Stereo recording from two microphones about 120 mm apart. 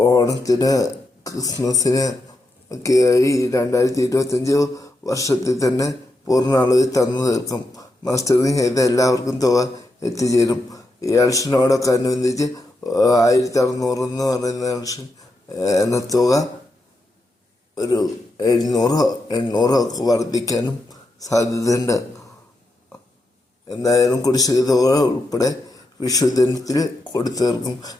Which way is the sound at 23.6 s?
30° left (ahead or behind).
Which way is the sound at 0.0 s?
30° left (ahead or behind).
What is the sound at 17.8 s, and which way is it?
Speech, 30° left (ahead or behind).